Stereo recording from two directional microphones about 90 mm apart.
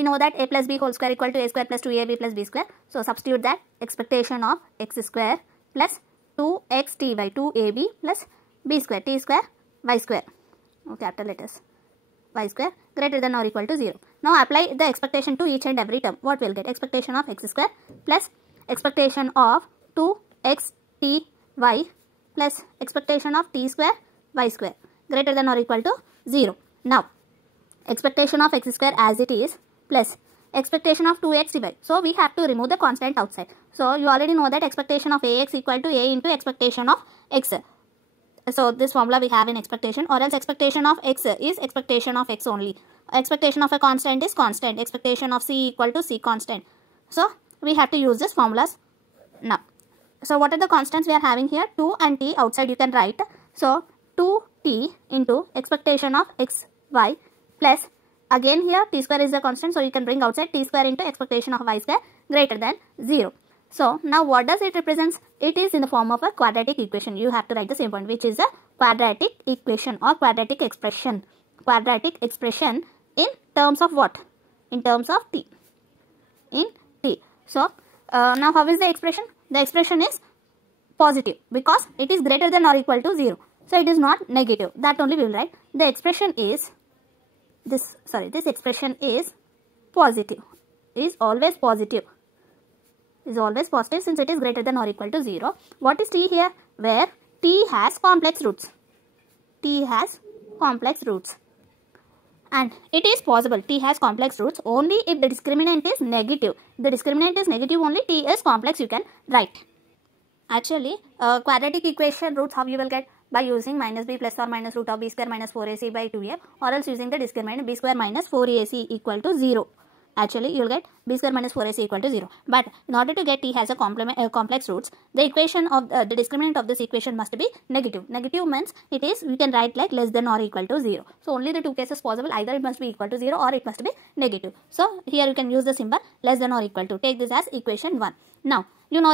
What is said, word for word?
We know that a plus b whole square equal to a square plus two a b plus b square. So substitute that expectation of x square plus two x t by two a b plus b square t square y square, oh, capital letters, y square greater than or equal to zero. Now apply the expectation to each and every term. What will get? Expectation of x square plus expectation of two x t y plus expectation of t square y square greater than or equal to zero. Now expectation of x square as it is plus expectation of two x by. So we have to remove the constant outside. So you already know that expectation of ax equal to a into expectation of x. So this formula we have in expectation, or else expectation of x is expectation of x only. Expectation of a constant is constant. Expectation of c equal to c constant. So we have to use this formulas now. So what are the constants we are having here? two and t outside you can write. So two t into expectation of x y plus again here t square is a constant, so you can bring outside t square into expectation of y square greater than zero. So now what does it represents? It is in the form of a quadratic equation. You have to write the same point, which is a quadratic equation or quadratic expression. Quadratic expression in terms of what? In terms of t. In t. So uh, now how is the expression? The expression is positive because it is greater than or equal to zero. So it is not negative. That only we will write. The expression is this sorry this expression is positive. Is always positive. Is always positive since it is greater than or equal to zero. What is t here? Where t has complex roots. T has complex roots. And it is possible t has complex roots only if the discriminant is negative. If the discriminant is negative only, t is complex, you can write. Actually, uh, quadratic equation roots how you will get? By using minus b plus or minus root of b square minus four a c by two a, or else using the discriminant b square minus four a c equal to zero. Actually, you will get b square minus four a c equal to zero. But in order to get t has a complement, uh, complex roots, the equation of uh, the discriminant of this equation must be negative. Negative means it is, we can write like less than or equal to zero. So only the two cases possible. Either it must be equal to zero or it must be negative. So here you can use the symbol less than or equal to. Take this as equation one. Now you know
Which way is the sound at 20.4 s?
30° right (ahead or behind).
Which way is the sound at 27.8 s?
25° right (ahead or behind).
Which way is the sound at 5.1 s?
25° right (ahead or behind).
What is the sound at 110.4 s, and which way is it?
Speech, 55° right (ahead or behind).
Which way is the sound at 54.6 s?
30° right (ahead or behind).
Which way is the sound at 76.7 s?
30° right (ahead or behind).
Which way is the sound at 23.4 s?
30° right (ahead or behind).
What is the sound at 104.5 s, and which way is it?
Speech, 15° right (ahead or behind).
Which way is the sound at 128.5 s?
40° right (ahead or behind).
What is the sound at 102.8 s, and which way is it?
Speech, 50° right (ahead or behind).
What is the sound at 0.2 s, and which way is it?
Speech, 20° right (ahead or behind).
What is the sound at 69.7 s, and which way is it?
A woman's voice, 25° right (ahead or behind).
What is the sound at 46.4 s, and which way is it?
A woman's voice, 40° right (ahead or behind).